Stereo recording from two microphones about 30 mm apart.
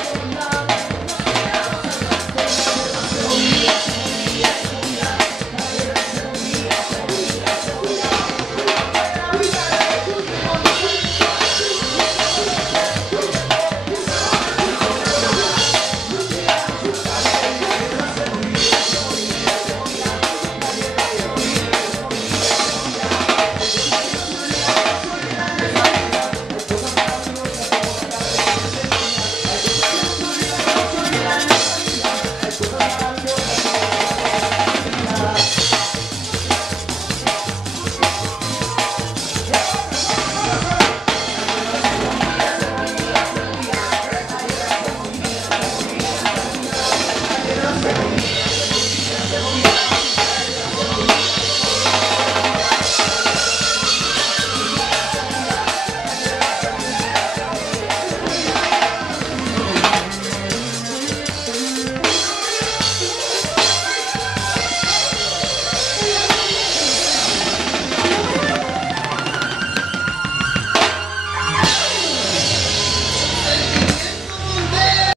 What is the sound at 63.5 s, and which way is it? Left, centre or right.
Music, centre.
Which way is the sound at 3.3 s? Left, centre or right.
Centre.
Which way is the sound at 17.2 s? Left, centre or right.
Centre.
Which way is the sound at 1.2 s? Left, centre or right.
Centre.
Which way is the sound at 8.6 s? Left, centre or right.
Centre.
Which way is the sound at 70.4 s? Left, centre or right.
Centre.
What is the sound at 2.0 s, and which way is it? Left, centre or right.
Drum kit, centre.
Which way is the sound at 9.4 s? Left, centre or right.
Centre.